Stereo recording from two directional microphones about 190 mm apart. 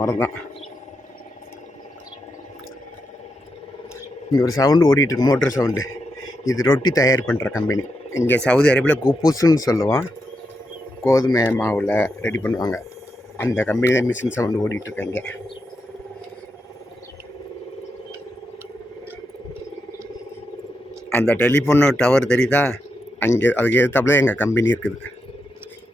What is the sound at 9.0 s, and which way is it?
Speech, 20° left (ahead or behind).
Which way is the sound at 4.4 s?
15° left (ahead or behind).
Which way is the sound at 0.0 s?
15° left (ahead or behind).